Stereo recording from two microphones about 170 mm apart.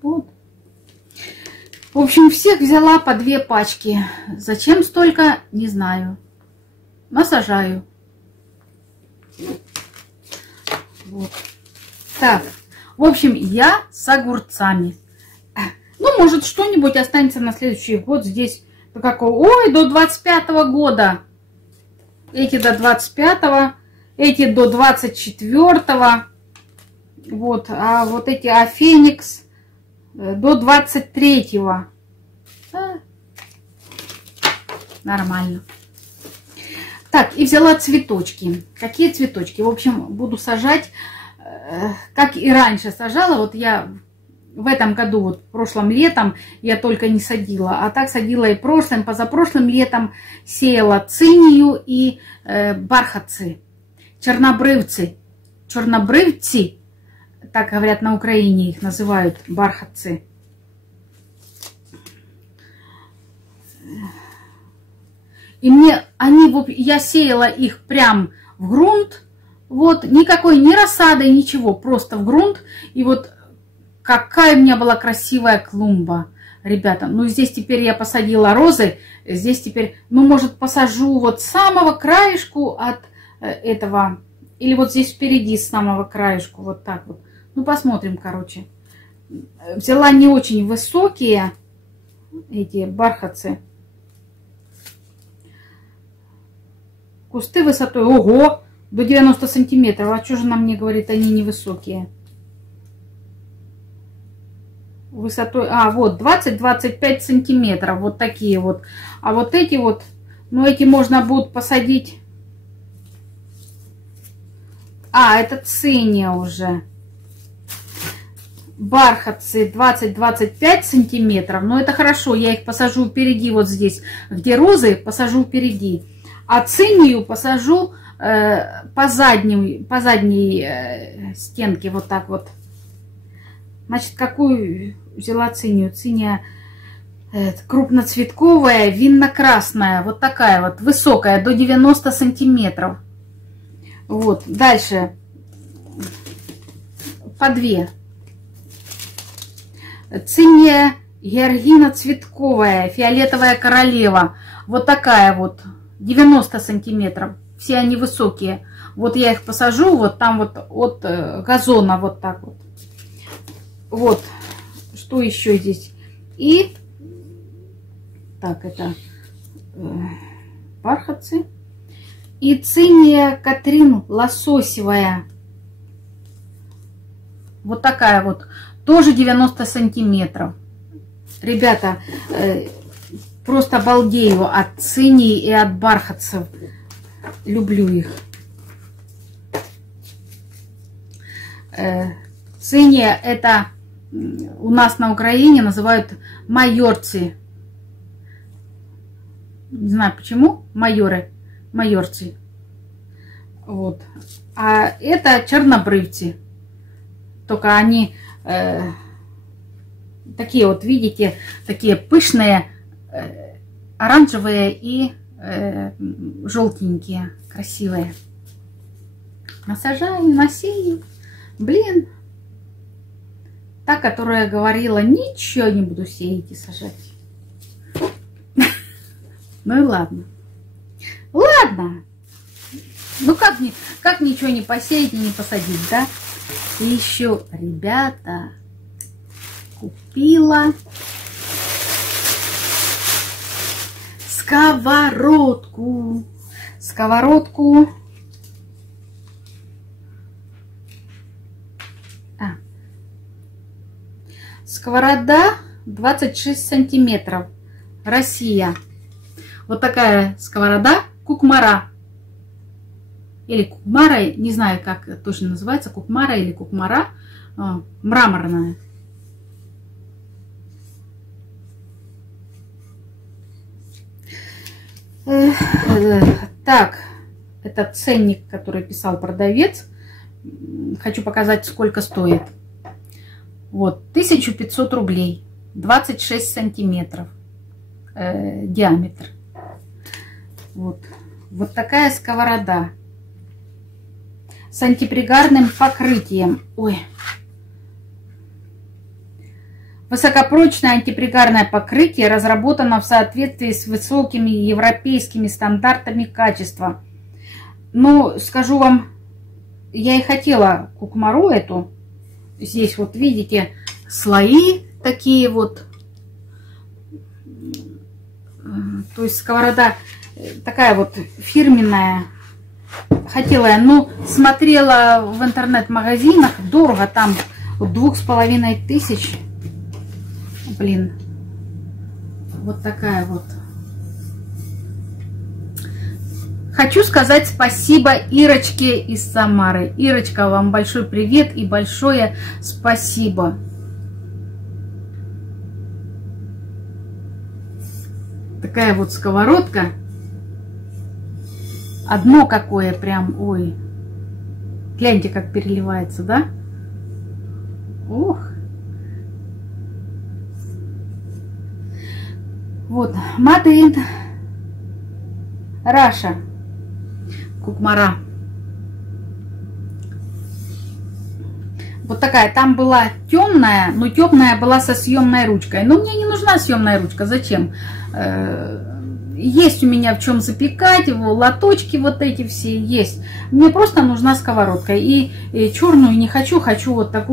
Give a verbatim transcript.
Вот. В общем, всех взяла по две пачки. Зачем столько, не знаю. Насажаю. Вот. Так, в общем, я с огурцами. Ну, может, что-нибудь останется на следующий год здесь. Какого? Ой, до двадцать пятого года. Эти до двадцать пятого, эти до двадцать четвёртого. Вот, а вот эти Афеникс до двадцать третьего. А, нормально. Так, и взяла цветочки. Какие цветочки? В общем, буду сажать, как и раньше сажала. Вот я в этом году, вот прошлым летом, я только не садила. А так садила и прошлым, позапрошлым летом сеяла цинию и э, бархатцы, чернобрывцы. Чернобрывцы, так говорят на Украине, их называют бархатцы. И мне они, я сеяла их прям в грунт, вот, никакой ни рассады, ничего, просто в грунт. И вот какая у меня была красивая клумба, ребята. Ну, здесь теперь я посадила розы, здесь теперь, ну, может, посажу вот с самого краешку от этого, или вот здесь впереди с самого краешку, вот так вот. Ну, посмотрим, короче. Взяла не очень высокие эти бархатцы. Кусты высотой, ого, до девяноста сантиметров. А что же она мне говорит, они невысокие? Высотой, а, вот, двадцать-двадцать пять сантиметров. Вот такие вот. А вот эти вот, ну, эти можно будет посадить. А, это циния уже. Бархатцы двадцать-двадцать пять сантиметров. Но это хорошо, я их посажу впереди, вот здесь, где розы, посажу впереди. А цинию посажу э, по задней, по задней э, стенке, вот так вот. Значит, какую взяла цинию? Циния э, крупноцветковая, винно-красная, вот такая вот, высокая, до девяноста сантиметров. Вот, дальше по две. Циния георгина цветковая, фиолетовая королева, вот такая вот. девяносто сантиметров, все они высокие. Вот я их посажу, вот там вот от газона, вот так вот. Вот, что еще здесь? И, так, это э, бархатцы. И циния Катрин лососевая. Вот такая вот, тоже девяносто сантиметров. Ребята, э, просто балдею от цинии и от бархатцев. Люблю их. Э, циния это у нас на Украине называют майорцы. Не знаю почему. Майоры. Майорцы. Вот. А это чернобрывцы. Только они э, такие вот, видите, такие пышные, э, оранжевые и э, желтенькие, красивые. Насажаем, насеем. Блин. Та, которая говорила, ничего не буду сеять и сажать. Ну и ладно. Ладно. Ну как, как ничего не посеять и не посадить, да? И еще, ребята, купила сковородку. Сковородку. А. Сковорода двадцать шесть сантиметров. Россия. Вот такая сковорода Кукмара. Или Кукмара, не знаю, как точно называется, Кукмара или Кукмара, мраморная. Так, это ценник, который писал продавец. Хочу показать, сколько стоит. Вот, тысяча пятьсот рублей, двадцать шесть сантиметров э, диаметр. Вот. Вот такая сковорода с антипригарным покрытием. Ой. Высокопрочное антипригарное покрытие разработано в соответствии с высокими европейскими стандартами качества. Ну, скажу вам, я и хотела кукмару эту. Здесь вот видите слои такие вот. То есть сковорода такая вот фирменная. Хотела я, ну, смотрела в интернет-магазинах, дорого, там двух с половиной тысяч. Блин, вот такая вот. Хочу сказать спасибо Ирочке из Самары. Ирочка, вам большой привет и большое спасибо. Такая вот сковородка. Одно какое прям, ой. Гляньте, как переливается, да? Ох. Вот, Made in Russia. Кукмара. Вот такая. Там была темная, но темная была со съемной ручкой. Но мне не нужна съемная ручка. Зачем? Есть у меня в чем запекать, его лоточки вот эти все есть. Мне просто нужна сковородка. И, и черную не хочу, хочу вот такую.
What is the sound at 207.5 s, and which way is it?
A woman's voice, 20° left (ahead or behind).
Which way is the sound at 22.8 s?
20° left (ahead or behind).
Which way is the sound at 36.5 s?
15° left (ahead or behind).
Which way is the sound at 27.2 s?
20° left (ahead or behind).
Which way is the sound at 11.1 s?
25° left (ahead or behind).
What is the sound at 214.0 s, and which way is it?
Speech, 15° left (ahead or behind).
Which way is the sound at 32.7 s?
15° left (ahead or behind).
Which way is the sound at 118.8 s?
20° left (ahead or behind).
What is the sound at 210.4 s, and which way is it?
Speech, 20° left (ahead or behind).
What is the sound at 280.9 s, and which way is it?
A woman's voice, 20° left (ahead or behind).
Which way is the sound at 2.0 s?
20° left (ahead or behind).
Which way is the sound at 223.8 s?
20° left (ahead or behind).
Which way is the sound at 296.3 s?
20° left (ahead or behind).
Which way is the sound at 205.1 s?
20° left (ahead or behind).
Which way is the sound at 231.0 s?
20° left (ahead or behind).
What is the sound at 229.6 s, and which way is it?
Speech, 15° left (ahead or behind).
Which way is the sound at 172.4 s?
20° left (ahead or behind).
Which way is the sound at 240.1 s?
15° left (ahead or behind).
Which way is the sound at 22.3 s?
20° left (ahead or behind).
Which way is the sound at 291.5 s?
15° left (ahead or behind).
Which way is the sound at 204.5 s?
20° left (ahead or behind).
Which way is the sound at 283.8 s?
15° left (ahead or behind).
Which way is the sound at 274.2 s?
20° left (ahead or behind).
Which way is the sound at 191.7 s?
20° left (ahead or behind).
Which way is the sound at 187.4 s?
20° left (ahead or behind).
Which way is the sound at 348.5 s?
15° left (ahead or behind).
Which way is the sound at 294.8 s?
20° left (ahead or behind).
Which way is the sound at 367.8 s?
20° left (ahead or behind).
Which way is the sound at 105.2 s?
20° left (ahead or behind).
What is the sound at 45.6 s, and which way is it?
Speech, 15° left (ahead or behind).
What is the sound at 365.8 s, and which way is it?
A woman's voice, 20° left (ahead or behind).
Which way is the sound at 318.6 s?
15° left (ahead or behind).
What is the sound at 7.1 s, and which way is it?
Speech, 20° left (ahead or behind).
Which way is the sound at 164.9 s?
20° left (ahead or behind).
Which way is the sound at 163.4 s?
20° left (ahead or behind).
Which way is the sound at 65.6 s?
20° left (ahead or behind).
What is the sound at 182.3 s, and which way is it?
Speech, 20° left (ahead or behind).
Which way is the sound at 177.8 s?
15° left (ahead or behind).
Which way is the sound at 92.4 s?
20° left (ahead or behind).